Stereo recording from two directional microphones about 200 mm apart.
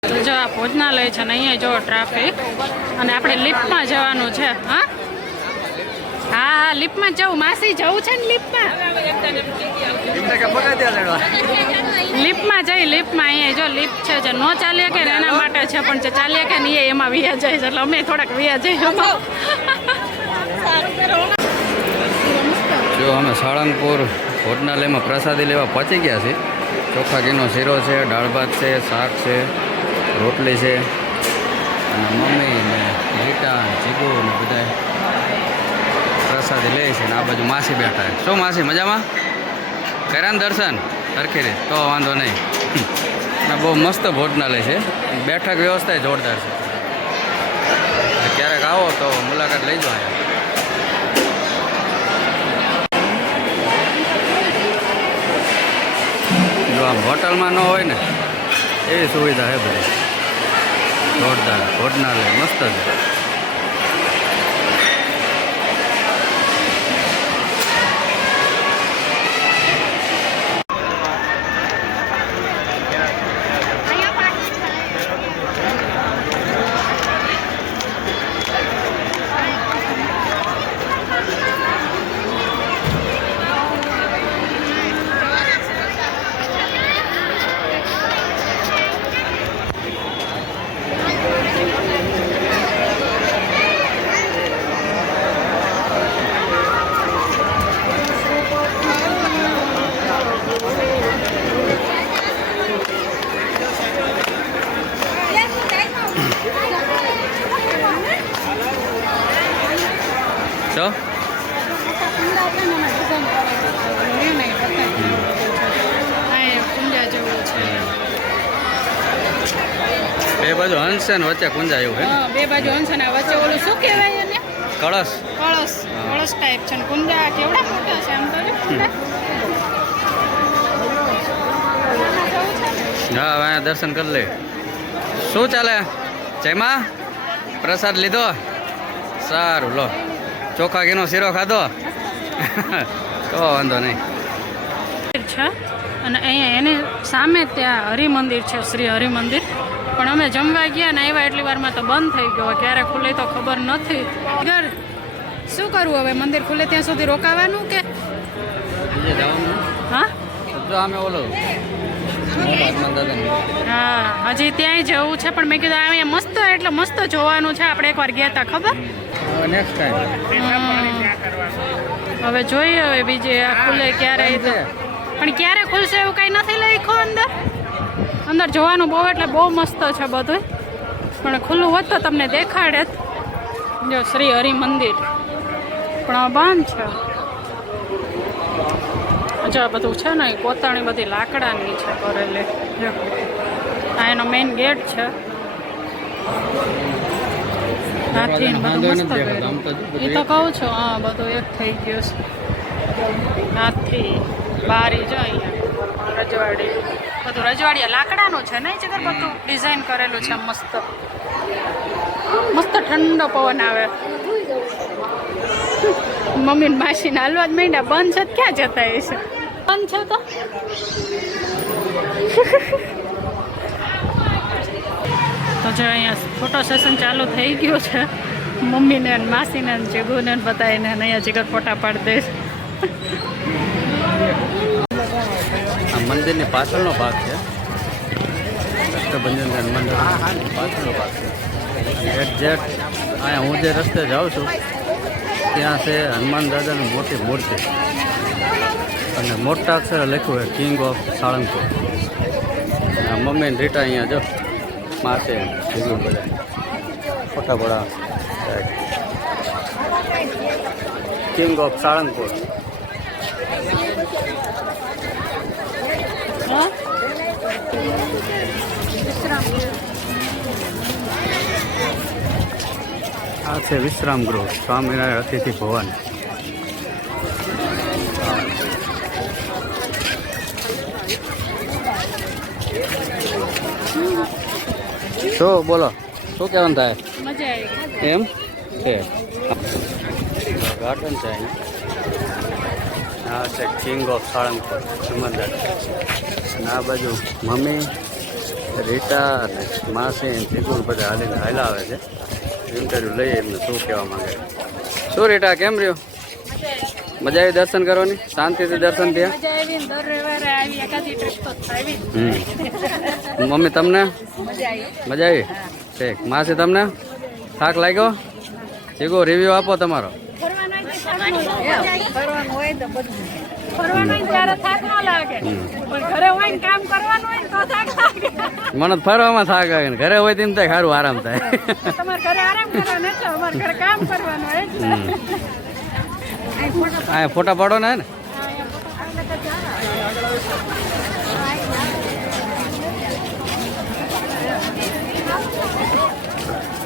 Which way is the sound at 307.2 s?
5° right (ahead or behind).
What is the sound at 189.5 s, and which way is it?
Speech, 25° right (ahead or behind).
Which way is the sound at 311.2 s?
35° right (ahead or behind).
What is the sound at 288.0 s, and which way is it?
Speech, 35° right (ahead or behind).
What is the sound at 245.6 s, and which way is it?
Speech, 5° right (ahead or behind).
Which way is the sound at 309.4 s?
15° left (ahead or behind).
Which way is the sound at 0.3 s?
5° right (ahead or behind).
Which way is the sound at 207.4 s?
5° right (ahead or behind).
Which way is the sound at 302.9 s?
10° right (ahead or behind).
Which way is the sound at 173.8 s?
5° right (ahead or behind).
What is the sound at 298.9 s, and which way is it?
Speech, 15° right (ahead or behind).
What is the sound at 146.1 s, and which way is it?
A woman's voice, 5° right (ahead or behind).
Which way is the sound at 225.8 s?
10° right (ahead or behind).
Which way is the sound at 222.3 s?
15° right (ahead or behind).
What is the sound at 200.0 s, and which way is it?
Speech, 25° right (ahead or behind).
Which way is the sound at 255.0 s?
10° left (ahead or behind).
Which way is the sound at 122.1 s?
60° right (ahead or behind).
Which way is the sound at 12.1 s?
5° right (ahead or behind).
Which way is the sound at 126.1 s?
40° right (ahead or behind).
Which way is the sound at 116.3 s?
40° right (ahead or behind).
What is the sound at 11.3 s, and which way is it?
Speech, 25° left (ahead or behind).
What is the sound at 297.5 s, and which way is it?
Speech, 15° right (ahead or behind).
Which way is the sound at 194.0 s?
5° right (ahead or behind).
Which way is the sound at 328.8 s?
10° right (ahead or behind).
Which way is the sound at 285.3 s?
15° right (ahead or behind).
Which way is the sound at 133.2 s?
Centre (ahead or behind).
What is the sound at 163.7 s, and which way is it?
Speech, 10° right (ahead or behind).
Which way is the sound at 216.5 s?
5° right (ahead or behind).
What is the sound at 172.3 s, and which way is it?
Speech, 5° right (ahead or behind).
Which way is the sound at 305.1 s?
5° right (ahead or behind).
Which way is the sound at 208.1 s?
10° right (ahead or behind).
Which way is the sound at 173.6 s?
25° right (ahead or behind).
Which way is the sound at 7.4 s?
10° left (ahead or behind).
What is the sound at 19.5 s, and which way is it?
Chatter, 5° right (ahead or behind).